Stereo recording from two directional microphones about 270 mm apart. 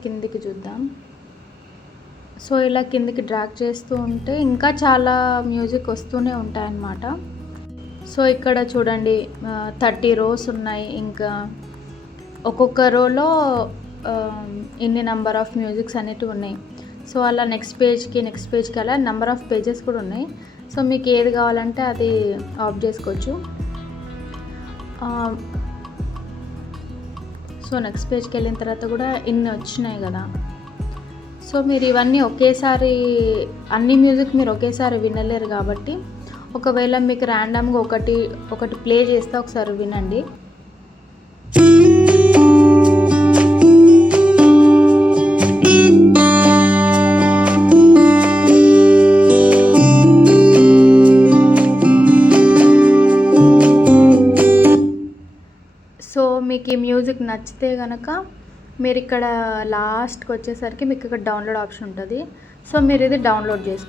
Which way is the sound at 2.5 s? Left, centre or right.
Centre.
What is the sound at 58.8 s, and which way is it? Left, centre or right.
A woman's voice, centre.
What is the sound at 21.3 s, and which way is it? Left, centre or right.
A woman's voice, centre.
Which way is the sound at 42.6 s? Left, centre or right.
Centre.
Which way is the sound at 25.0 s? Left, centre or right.
Centre.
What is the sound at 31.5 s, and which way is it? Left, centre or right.
A woman's voice, centre.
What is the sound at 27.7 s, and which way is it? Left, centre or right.
A woman's voice, centre.